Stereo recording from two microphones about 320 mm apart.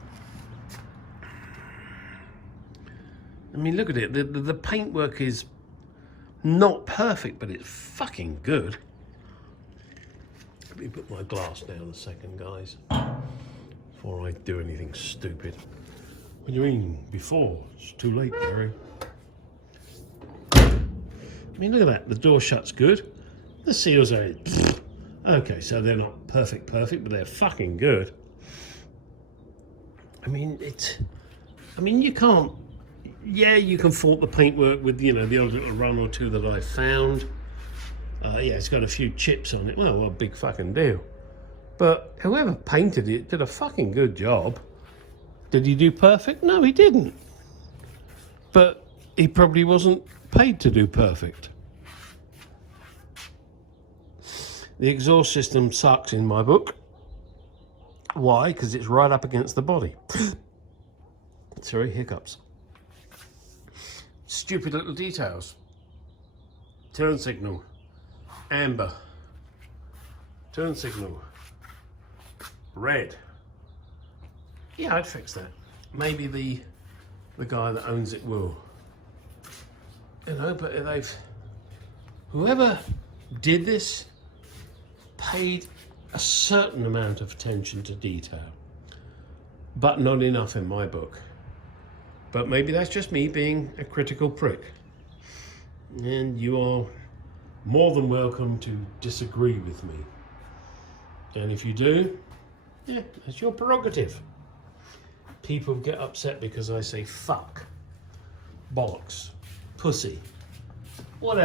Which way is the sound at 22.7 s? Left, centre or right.
Right.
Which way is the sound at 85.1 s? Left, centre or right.
Centre.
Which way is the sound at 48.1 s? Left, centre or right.
Centre.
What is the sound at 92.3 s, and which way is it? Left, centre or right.
Speech, centre.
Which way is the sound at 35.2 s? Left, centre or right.
Right.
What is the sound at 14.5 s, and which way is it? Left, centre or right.
A man's voice, centre.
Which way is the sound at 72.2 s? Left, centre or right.
Centre.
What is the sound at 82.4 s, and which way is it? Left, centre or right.
Speech, centre.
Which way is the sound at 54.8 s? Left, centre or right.
Centre.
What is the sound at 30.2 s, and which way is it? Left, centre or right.
Speech, centre.